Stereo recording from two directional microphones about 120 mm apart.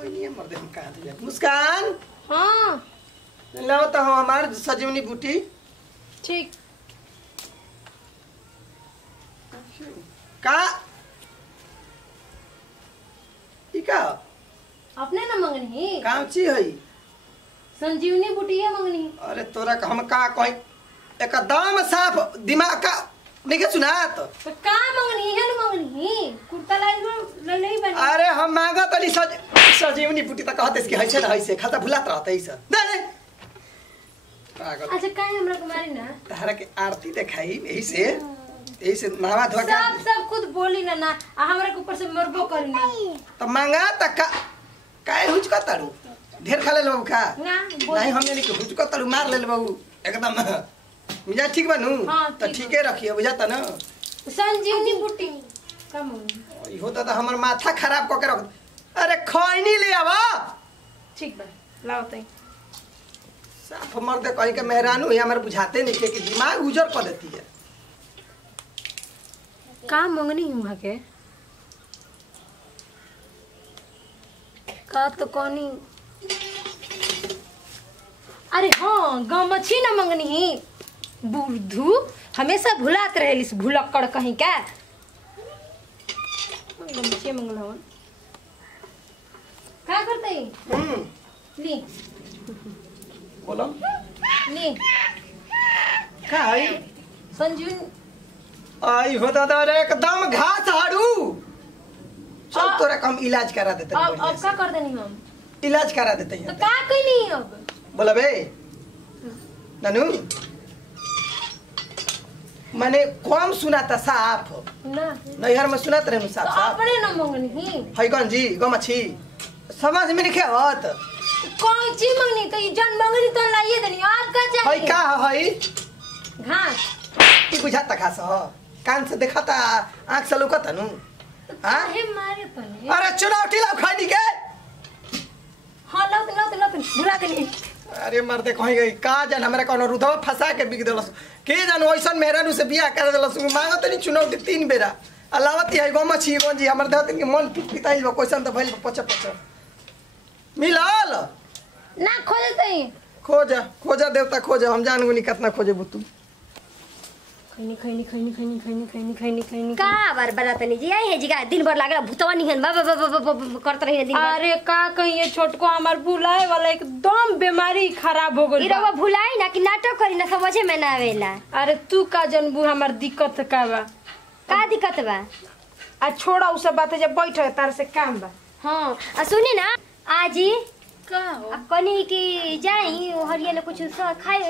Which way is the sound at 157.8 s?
35° left (ahead or behind).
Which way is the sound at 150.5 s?
Centre (ahead or behind).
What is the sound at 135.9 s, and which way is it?
A woman's voice, 5° right (ahead or behind).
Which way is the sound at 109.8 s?
5° left (ahead or behind).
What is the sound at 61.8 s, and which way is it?
Speech, 5° right (ahead or behind).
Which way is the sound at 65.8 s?
35° right (ahead or behind).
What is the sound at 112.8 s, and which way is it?
A child's voice, centre (ahead or behind).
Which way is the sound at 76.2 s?
50° right (ahead or behind).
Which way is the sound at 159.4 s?
Centre (ahead or behind).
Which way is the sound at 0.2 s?
10° right (ahead or behind).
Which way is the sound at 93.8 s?
50° right (ahead or behind).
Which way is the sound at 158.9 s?
10° left (ahead or behind).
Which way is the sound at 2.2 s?
40° left (ahead or behind).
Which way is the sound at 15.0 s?
5° right (ahead or behind).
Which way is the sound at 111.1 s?
35° right (ahead or behind).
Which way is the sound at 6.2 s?
40° left (ahead or behind).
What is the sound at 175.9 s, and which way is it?
A woman's voice, 10° left (ahead or behind).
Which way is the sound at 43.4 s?
Centre (ahead or behind).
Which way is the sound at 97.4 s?
Centre (ahead or behind).